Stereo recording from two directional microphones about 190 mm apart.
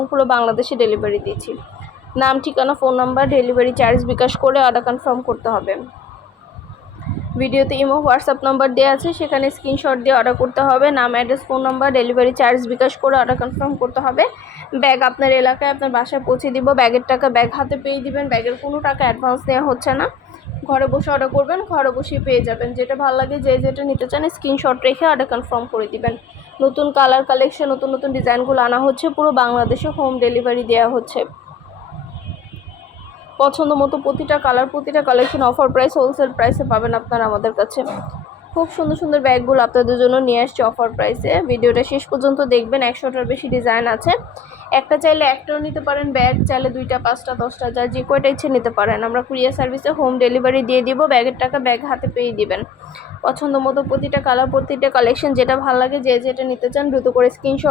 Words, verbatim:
পুরো বাংলাদেশে ডেলিভারি দিচ্ছি। নাম, ঠিকানা, ফোন নাম্বার, ডেলিভারি চার্জ বিকাশ করে অর্ডার কনফার্ম করতে হবে। ভিডিওতে ইমো হোয়াটসঅ্যাপ নাম্বার দেওয়া আছে, সেখানে স্ক্রিনশট দিয়ে অর্ডার করতে হবে। নাম, address, phone number, delivery charge বিকাশ করে অর্ডার কনফার্ম করতে হবে। ব্যাগ আপনার এলাকায় আপনার বাসায় পৌঁছে দিব। ব্যাগের টাকা ব্যাগ হাতে পেয়ে দিবেন। ব্যাগের কোনো টাকা অ্যাডভান্স নেওয়া হচ্ছে না। ঘরে বসে অর্ডার করবেন, ঘরে বসে পেয়ে যাবেন। যেটা ভালো লাগে, যে যেটা নিতে চান স্ক্রিনশট রেখে অর্ডার কনফার্ম করে দিবেন। নতুন কালার কালেকশন, নতুন নতুন ডিজাইনগুলো আনা হচ্ছে, পুরো বাংলাদেশে হোম ডেলিভারি দেওয়া হচ্ছে। পছন্দ মতো প্রতিটা কালার, প্রতিটা কালেকশন অফার প্রাইস, হোলসেল প্রাইসে পাবেন আপনারা আমাদের কাছে। খুব সুন্দর সুন্দর ব্যাগগুলো আপনাদের জন্য নিয়ে আসছে অফার প্রাইসে। ভিডিওটা শেষ পর্যন্ত দেখবেন। একশোটার বেশি ডিজাইন আছে। একটা চাইলে একটাও নিতে পারেন ব্যাগ, চাইলে দুইটা, পাঁচটা, দশটা, যার যে কয়টা ইচ্ছে নিতে পারেন। আমরা কুরিয়ার সার্ভিসে হোম ডেলিভারি দিয়ে দিব। ব্যাগের টাকা ব্যাগ হাতে পেয়ে দিবেন। পছন্দ মতো প্রতিটা কালার, প্রতিটা কালেকশন যেটা ভালো লাগে, যে যেটা নিতে চান দ্রুত করে স্ক্রিনশট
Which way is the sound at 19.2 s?
20° left (ahead or behind).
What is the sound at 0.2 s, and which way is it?
A woman's voice, 5° left (ahead or behind).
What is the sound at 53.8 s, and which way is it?
A woman's voice, 15° left (ahead or behind).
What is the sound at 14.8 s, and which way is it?
A woman's voice, 10° left (ahead or behind).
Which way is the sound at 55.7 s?
10° left (ahead or behind).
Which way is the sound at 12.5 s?
15° right (ahead or behind).